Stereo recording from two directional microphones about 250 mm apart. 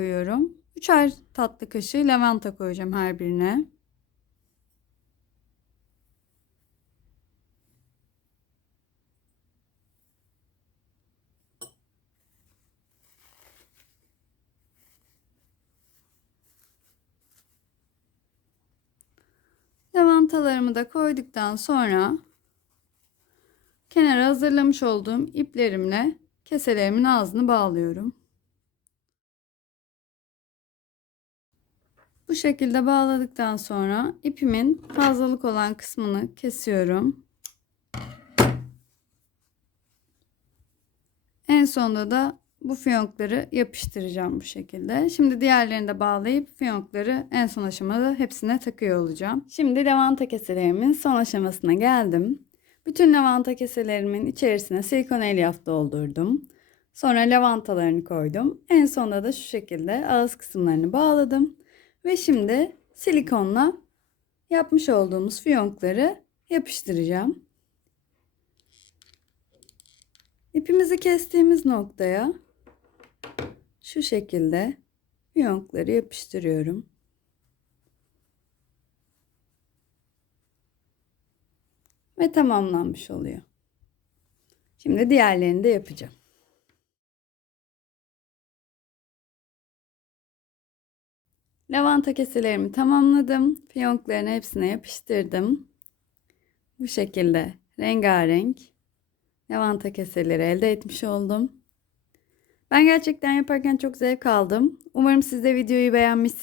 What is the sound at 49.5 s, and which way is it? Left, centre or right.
A woman's voice, left.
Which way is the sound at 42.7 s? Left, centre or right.
Left.